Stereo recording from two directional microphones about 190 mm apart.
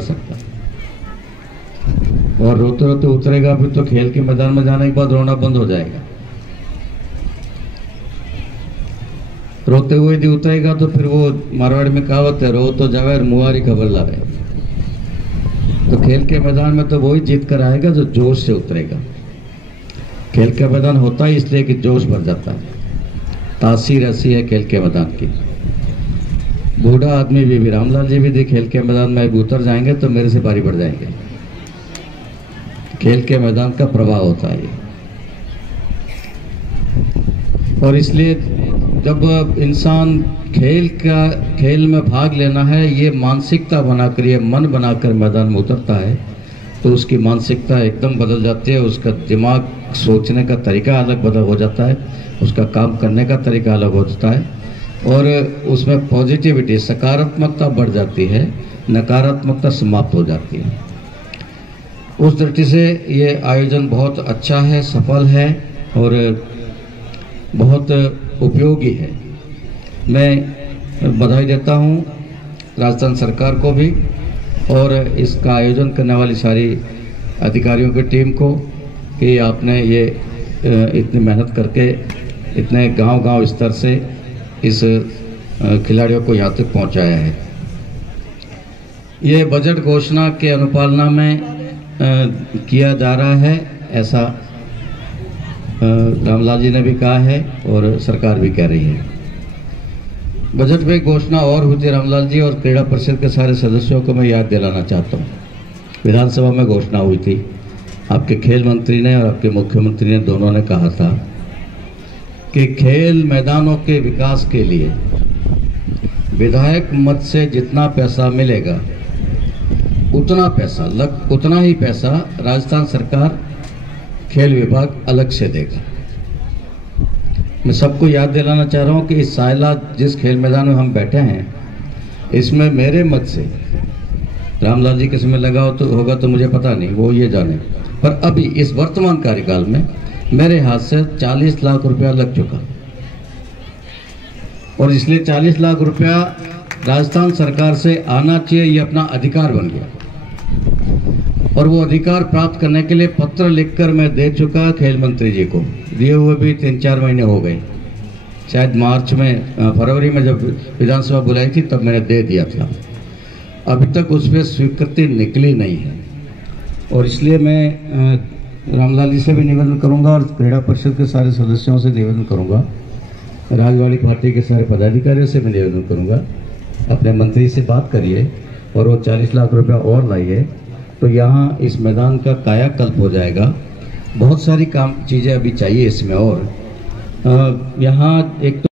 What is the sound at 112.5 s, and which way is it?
A man's voice, 50° right (ahead or behind).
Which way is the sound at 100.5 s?
50° right (ahead or behind).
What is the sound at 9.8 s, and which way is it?
A man's voice, 50° right (ahead or behind).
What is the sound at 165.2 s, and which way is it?
A man's voice, 50° right (ahead or behind).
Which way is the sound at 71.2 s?
50° right (ahead or behind).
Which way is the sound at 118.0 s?
50° right (ahead or behind).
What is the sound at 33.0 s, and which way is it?
A man's voice, 50° right (ahead or behind).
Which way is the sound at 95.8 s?
50° right (ahead or behind).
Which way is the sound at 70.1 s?
50° right (ahead or behind).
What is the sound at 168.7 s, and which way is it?
Speech, 60° right (ahead or behind).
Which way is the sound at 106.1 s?
50° right (ahead or behind).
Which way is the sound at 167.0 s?
70° right (ahead or behind).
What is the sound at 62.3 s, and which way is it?
A man's voice, 50° right (ahead or behind).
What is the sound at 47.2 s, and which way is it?
A man's voice, 50° right (ahead or behind).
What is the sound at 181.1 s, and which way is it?
A man's voice, 20° right (ahead or behind).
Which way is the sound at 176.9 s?
40° left (ahead or behind).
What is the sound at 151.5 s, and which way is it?
A man's voice, 50° right (ahead or behind).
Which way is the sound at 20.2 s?
45° right (ahead or behind).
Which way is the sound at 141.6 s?
50° right (ahead or behind).